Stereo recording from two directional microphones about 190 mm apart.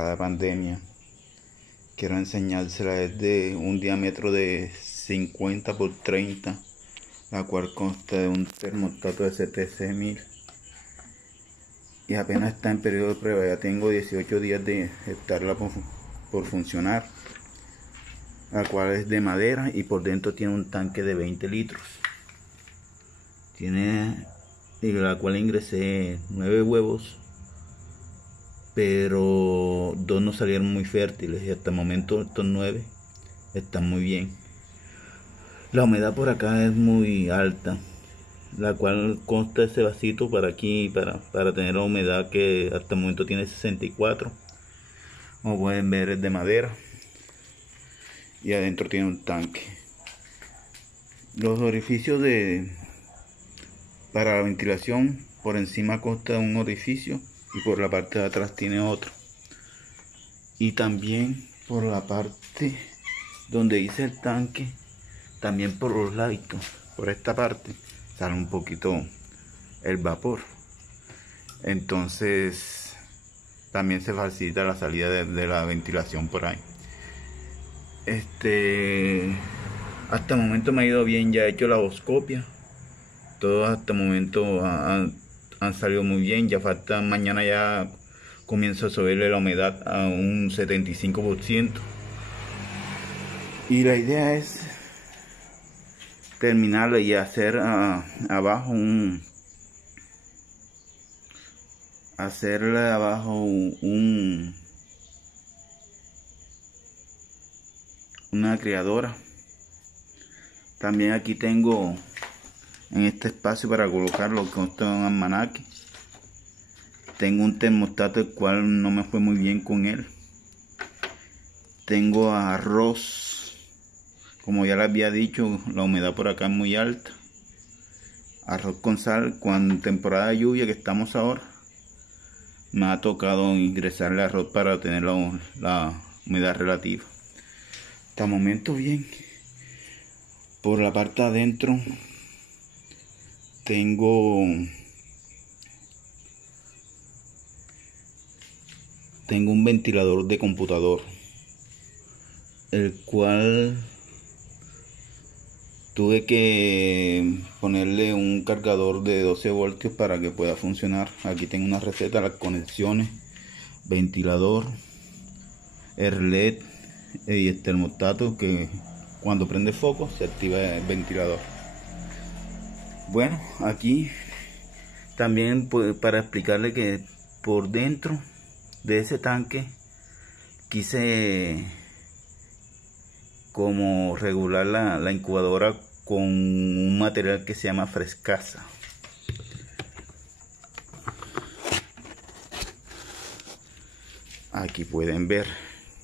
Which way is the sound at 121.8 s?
20° right (ahead or behind).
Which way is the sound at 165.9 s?
20° right (ahead or behind).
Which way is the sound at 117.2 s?
20° right (ahead or behind).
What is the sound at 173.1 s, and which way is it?
Speech, 15° right (ahead or behind).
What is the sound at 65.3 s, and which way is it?
Speech, 5° right (ahead or behind).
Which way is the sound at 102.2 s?
10° right (ahead or behind).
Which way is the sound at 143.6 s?
40° right (ahead or behind).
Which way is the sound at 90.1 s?
Centre (ahead or behind).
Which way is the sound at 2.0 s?
15° left (ahead or behind).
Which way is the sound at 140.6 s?
35° right (ahead or behind).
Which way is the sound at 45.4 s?
10° right (ahead or behind).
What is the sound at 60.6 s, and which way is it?
Speech, 25° right (ahead or behind).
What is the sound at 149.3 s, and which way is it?
Speech, 40° right (ahead or behind).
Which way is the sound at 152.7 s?
50° right (ahead or behind).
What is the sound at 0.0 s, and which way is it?
Speech, 15° left (ahead or behind).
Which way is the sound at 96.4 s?
15° right (ahead or behind).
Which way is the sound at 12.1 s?
10° right (ahead or behind).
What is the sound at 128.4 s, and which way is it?
Speech, 20° right (ahead or behind).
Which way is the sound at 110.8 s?
15° right (ahead or behind).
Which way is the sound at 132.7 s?
30° right (ahead or behind).